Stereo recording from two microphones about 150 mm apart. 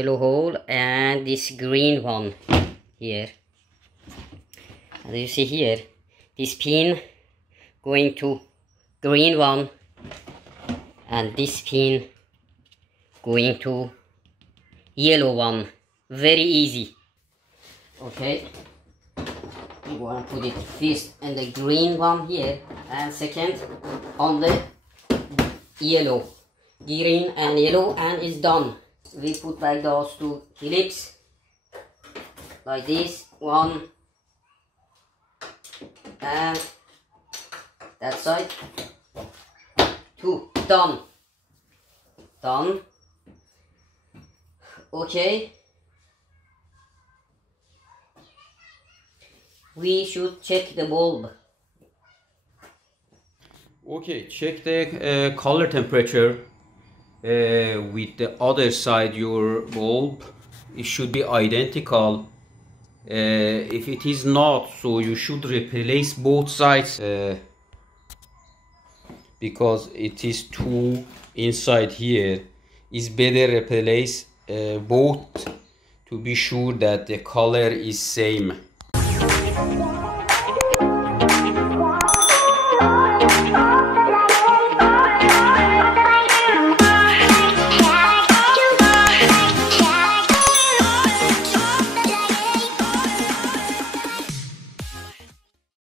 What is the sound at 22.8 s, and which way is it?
Speech, 5° right (ahead or behind).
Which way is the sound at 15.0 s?
Centre (ahead or behind).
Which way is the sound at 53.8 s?
10° right (ahead or behind).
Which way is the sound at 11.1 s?
Centre (ahead or behind).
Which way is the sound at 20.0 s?
Centre (ahead or behind).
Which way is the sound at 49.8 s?
20° right (ahead or behind).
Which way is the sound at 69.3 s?
Centre (ahead or behind).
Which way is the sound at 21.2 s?
25° right (ahead or behind).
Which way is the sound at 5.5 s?
Centre (ahead or behind).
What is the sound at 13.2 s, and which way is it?
Speech, centre (ahead or behind).